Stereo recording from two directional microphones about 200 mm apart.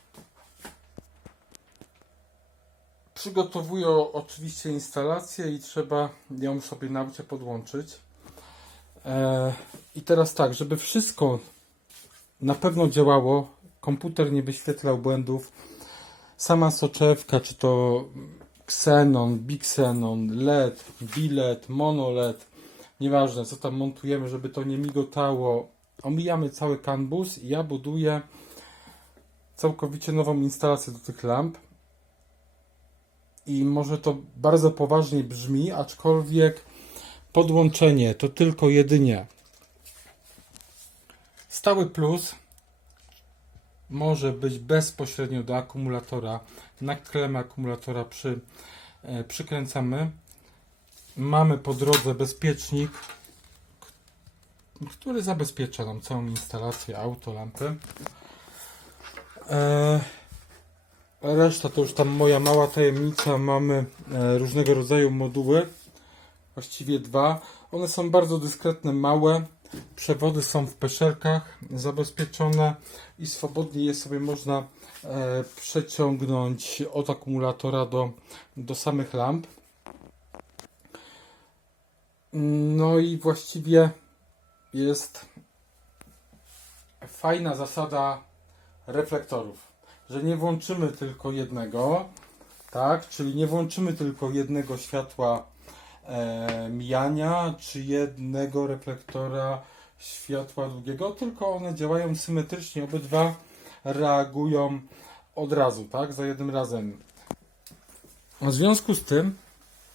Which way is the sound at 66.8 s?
25° left (ahead or behind).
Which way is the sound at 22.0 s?
5° right (ahead or behind).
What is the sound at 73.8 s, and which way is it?
Speech, centre (ahead or behind).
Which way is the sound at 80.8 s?
20° left (ahead or behind).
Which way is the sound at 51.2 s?
10° right (ahead or behind).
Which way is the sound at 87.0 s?
10° left (ahead or behind).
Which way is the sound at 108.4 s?
25° left (ahead or behind).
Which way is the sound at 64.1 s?
25° left (ahead or behind).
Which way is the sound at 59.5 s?
15° left (ahead or behind).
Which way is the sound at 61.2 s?
15° left (ahead or behind).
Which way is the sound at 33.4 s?
15° right (ahead or behind).